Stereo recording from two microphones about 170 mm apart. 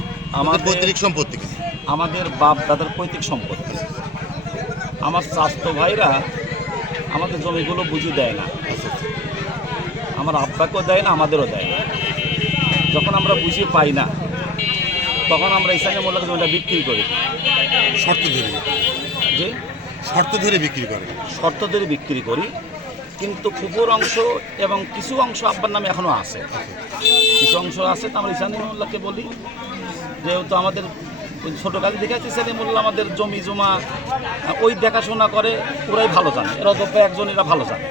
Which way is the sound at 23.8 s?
40° right (ahead or behind).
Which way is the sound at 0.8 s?
60° right (ahead or behind).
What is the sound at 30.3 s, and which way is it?
A man's voice, 40° right (ahead or behind).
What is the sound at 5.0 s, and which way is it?
Speech, 40° right (ahead or behind).